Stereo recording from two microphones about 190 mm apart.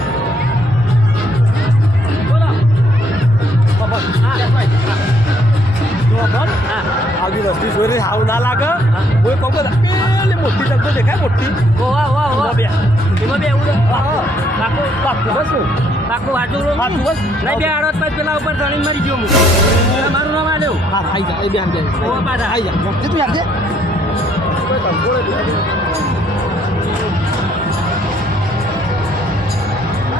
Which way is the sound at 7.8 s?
15° left (ahead or behind).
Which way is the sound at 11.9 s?
Centre (ahead or behind).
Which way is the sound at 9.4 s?
15° left (ahead or behind).